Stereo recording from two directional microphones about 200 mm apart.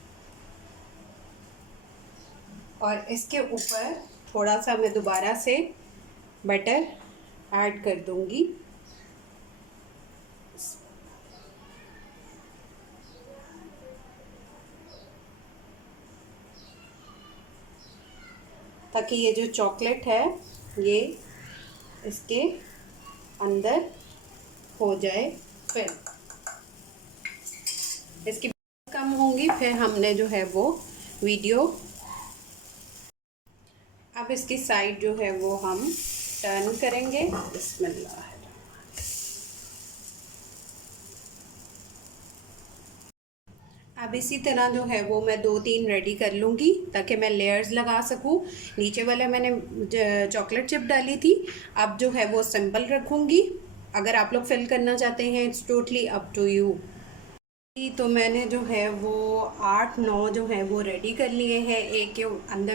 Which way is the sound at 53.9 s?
45° right (ahead or behind).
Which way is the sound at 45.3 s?
45° right (ahead or behind).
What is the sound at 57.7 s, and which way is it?
Speech, 40° right (ahead or behind).